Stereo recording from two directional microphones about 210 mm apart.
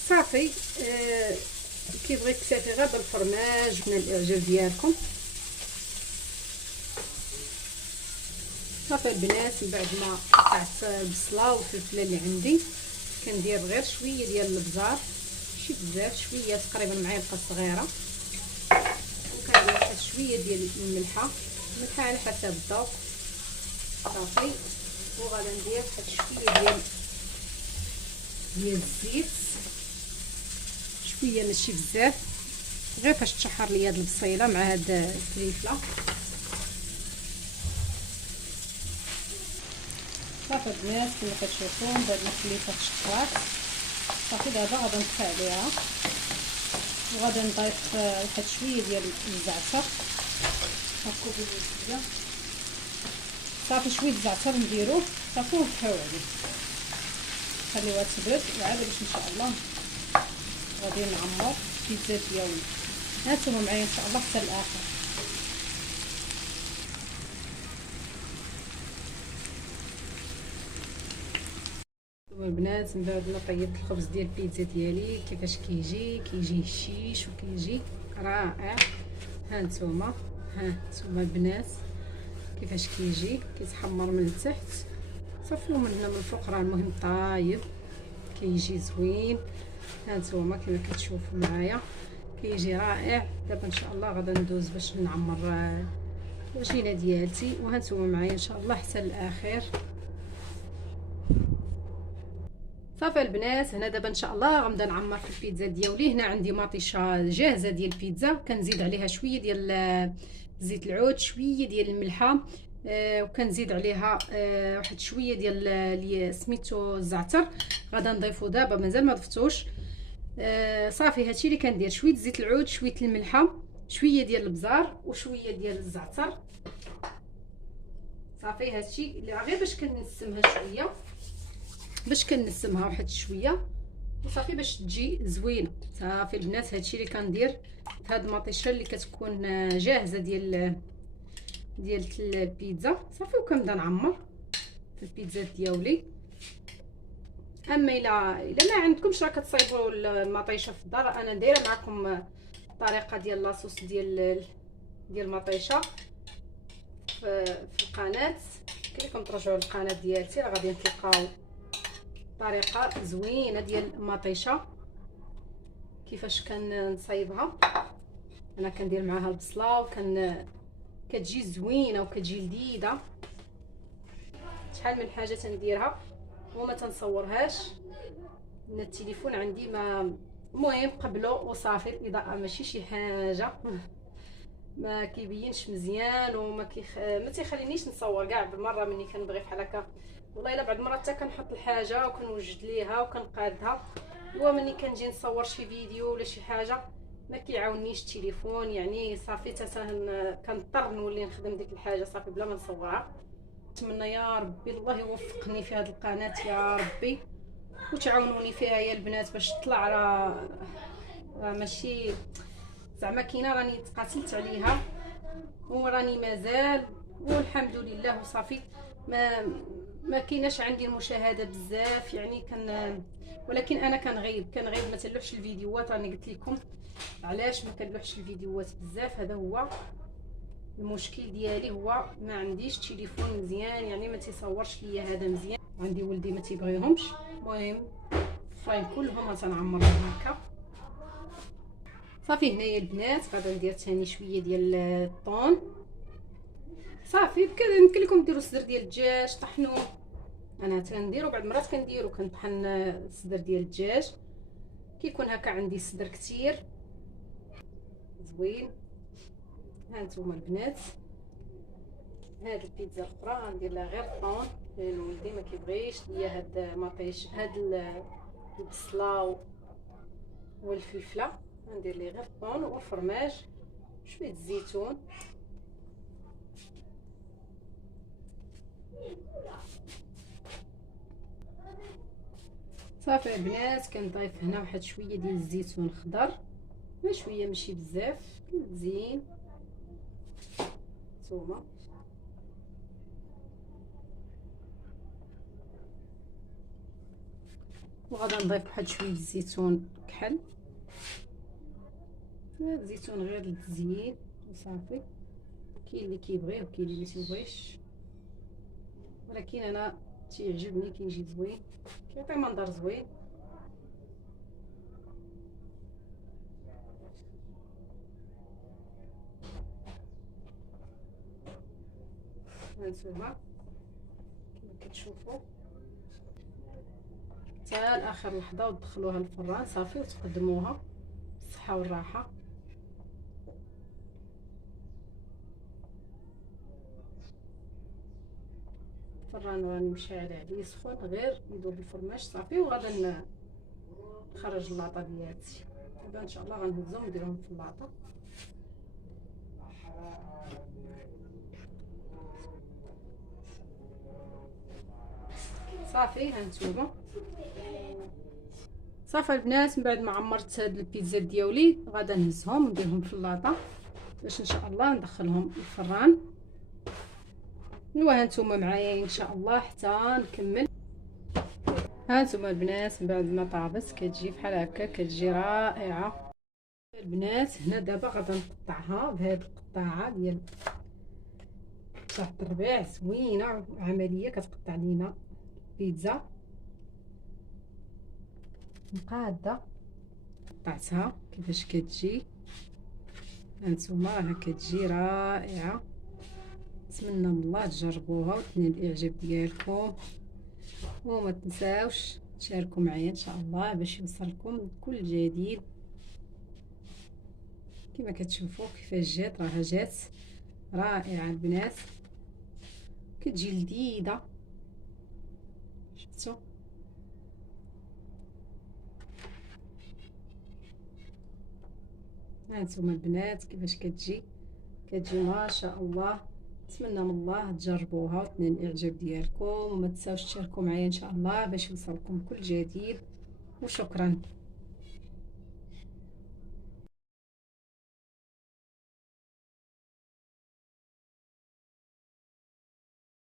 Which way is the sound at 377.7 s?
50° right (ahead or behind).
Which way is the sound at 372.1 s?
Centre (ahead or behind).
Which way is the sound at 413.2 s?
45° right (ahead or behind).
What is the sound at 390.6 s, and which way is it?
A woman's voice, 50° right (ahead or behind).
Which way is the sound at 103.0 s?
Centre (ahead or behind).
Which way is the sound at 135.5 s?
50° right (ahead or behind).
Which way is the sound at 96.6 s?
55° right (ahead or behind).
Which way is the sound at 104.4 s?
15° right (ahead or behind).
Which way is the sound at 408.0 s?
40° right (ahead or behind).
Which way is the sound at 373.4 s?
5° left (ahead or behind).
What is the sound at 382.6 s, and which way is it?
A woman's voice, 55° right (ahead or behind).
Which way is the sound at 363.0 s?
45° right (ahead or behind).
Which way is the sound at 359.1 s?
15° right (ahead or behind).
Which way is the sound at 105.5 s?
50° right (ahead or behind).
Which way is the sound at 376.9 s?
30° right (ahead or behind).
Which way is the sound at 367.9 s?
50° right (ahead or behind).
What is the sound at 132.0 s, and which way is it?
A woman's voice, 45° right (ahead or behind).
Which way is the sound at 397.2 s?
50° right (ahead or behind).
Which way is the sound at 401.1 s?
55° right (ahead or behind).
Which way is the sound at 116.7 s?
50° right (ahead or behind).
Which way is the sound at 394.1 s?
55° right (ahead or behind).